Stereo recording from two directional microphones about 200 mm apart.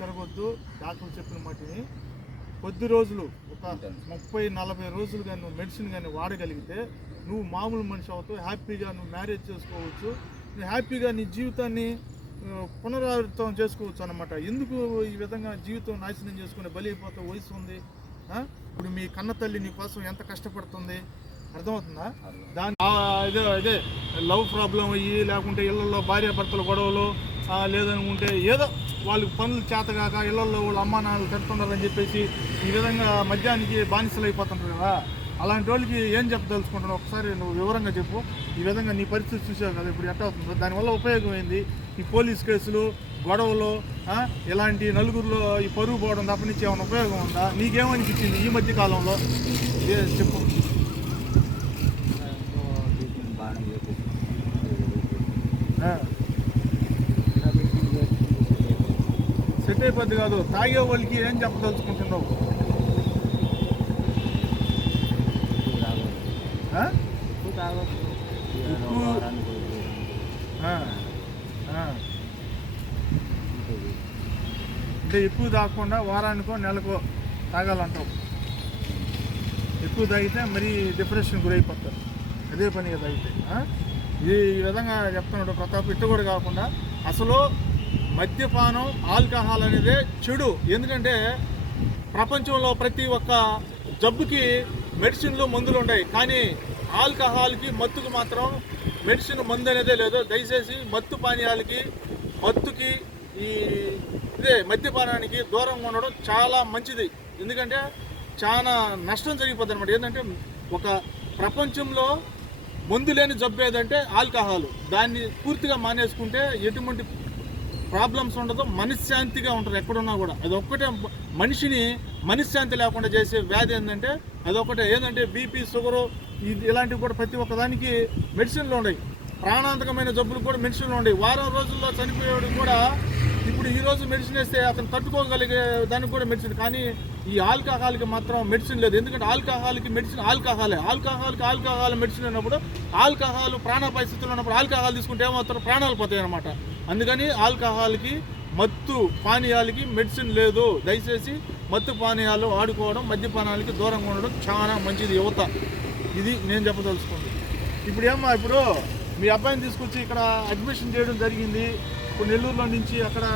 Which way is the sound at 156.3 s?
15° right (ahead or behind).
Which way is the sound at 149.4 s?
25° right (ahead or behind).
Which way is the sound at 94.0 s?
25° right (ahead or behind).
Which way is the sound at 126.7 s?
15° right (ahead or behind).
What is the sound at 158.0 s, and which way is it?
Speech, 15° right (ahead or behind).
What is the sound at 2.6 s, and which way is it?
Speech, centre (ahead or behind).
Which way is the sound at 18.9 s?
Centre (ahead or behind).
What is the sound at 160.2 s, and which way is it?
Speech, 20° right (ahead or behind).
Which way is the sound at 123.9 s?
25° right (ahead or behind).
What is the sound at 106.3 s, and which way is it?
A man's voice, 20° right (ahead or behind).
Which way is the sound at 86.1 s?
20° right (ahead or behind).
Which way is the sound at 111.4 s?
20° right (ahead or behind).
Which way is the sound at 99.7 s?
25° right (ahead or behind).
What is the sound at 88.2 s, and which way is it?
Speech, 20° right (ahead or behind).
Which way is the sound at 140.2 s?
25° right (ahead or behind).